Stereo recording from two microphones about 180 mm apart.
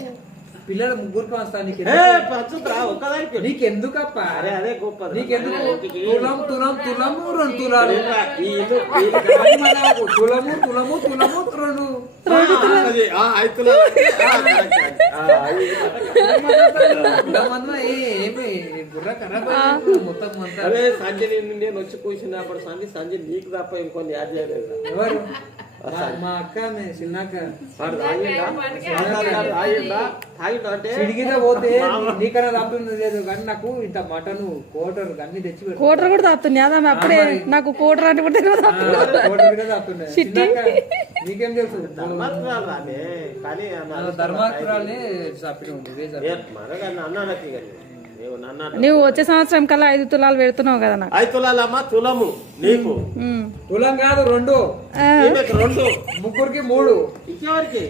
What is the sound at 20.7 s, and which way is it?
A man's voice, 25° right (ahead or behind).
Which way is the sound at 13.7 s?
50° right (ahead or behind).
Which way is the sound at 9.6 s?
35° right (ahead or behind).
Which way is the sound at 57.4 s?
20° right (ahead or behind).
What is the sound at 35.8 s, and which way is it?
A woman's voice, 65° right (ahead or behind).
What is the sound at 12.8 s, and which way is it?
A man's voice, 25° right (ahead or behind).